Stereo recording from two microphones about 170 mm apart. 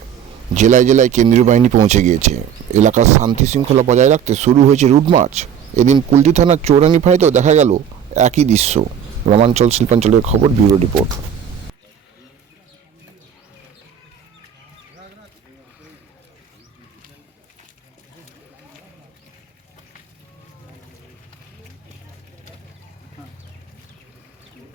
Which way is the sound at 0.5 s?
45° right (ahead or behind).